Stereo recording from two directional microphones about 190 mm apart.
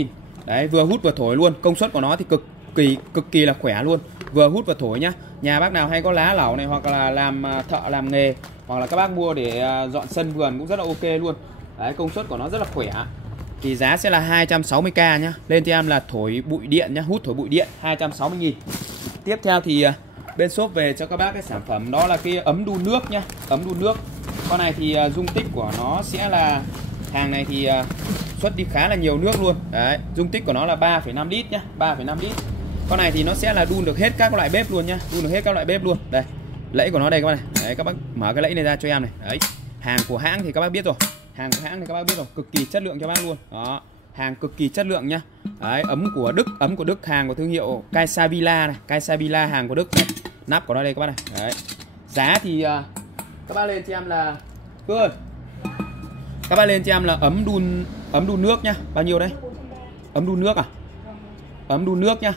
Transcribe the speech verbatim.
Đấy, vừa hút vừa thổi luôn. Công suất của nó thì cực kỳ cực kỳ là khỏe luôn, vừa hút vừa thổi nhá. Nhà bác nào hay có lá lẩu này, hoặc là làm thợ làm nghề, hoặc là các bác mua để dọn sân vườn cũng rất là ok luôn. Đấy, công suất của nó rất là khỏe. Thì giá sẽ là hai trăm sáu mươi k nhá. Lên cho em là thổi bụi điện nhá, hút thổi bụi điện hai trăm sáu mươi nghìn. Tiếp theo thì bên shop về cho các bác cái sản phẩm đó là cái ấm đun nước nhá, ấm đun nước. Con này thì dung tích của nó sẽ là, hàng này thì xuất đi khá là nhiều nước luôn. Đấy, dung tích của nó là ba phẩy năm lít nhá, ba phẩy năm lít. Con này thì nó sẽ là đun được hết các loại bếp luôn nhá, đun được hết các loại bếp luôn. Đây, lẫy của nó đây các bác này. Đấy, các bác mở cái lẫy này ra cho em này. Đấy, hàng của hãng thì các bác biết rồi. Hàng của hãng thì các bác biết rồi, cực kỳ chất lượng cho bác luôn. Đó, hàng cực kỳ chất lượng nhá. Đấy, ấm của Đức, ấm của Đức, hàng của thương hiệu Caesavilla này, Caesavilla hàng của Đức này. Nắp của nó đây các bác này. Đấy. Giá thì uh, các bác lên cho em là Phương ơi. Các bác lên cho em là ấm đun ấm đun nước nhá. Bao nhiêu đây? Ấm đun nước à? Ấm đun nước nhá.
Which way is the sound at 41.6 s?
40° right (ahead or behind).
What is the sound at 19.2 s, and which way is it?
Speech, 15° right (ahead or behind).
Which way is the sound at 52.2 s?
40° right (ahead or behind).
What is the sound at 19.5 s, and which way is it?
Speech, 35° right (ahead or behind).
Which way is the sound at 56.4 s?
40° right (ahead or behind).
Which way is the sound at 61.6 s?
35° right (ahead or behind).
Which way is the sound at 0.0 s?
40° right (ahead or behind).